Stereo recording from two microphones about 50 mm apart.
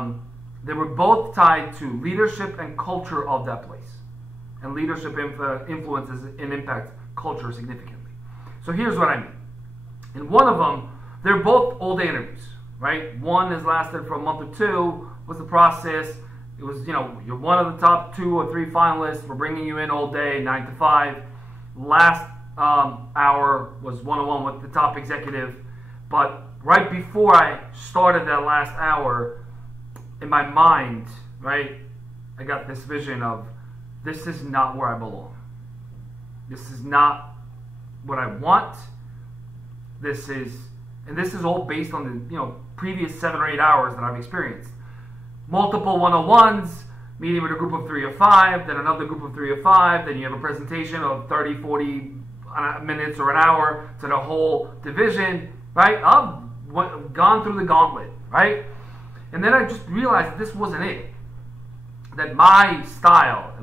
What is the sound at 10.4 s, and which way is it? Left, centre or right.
Speech, right.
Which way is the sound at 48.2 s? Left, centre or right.
Centre.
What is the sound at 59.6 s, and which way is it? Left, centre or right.
A man's voice, centre.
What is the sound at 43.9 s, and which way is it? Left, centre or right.
A man's voice, centre.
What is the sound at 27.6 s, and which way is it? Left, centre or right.
A man's voice, centre.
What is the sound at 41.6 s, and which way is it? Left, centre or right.
Speech, right.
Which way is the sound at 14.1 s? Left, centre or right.
Centre.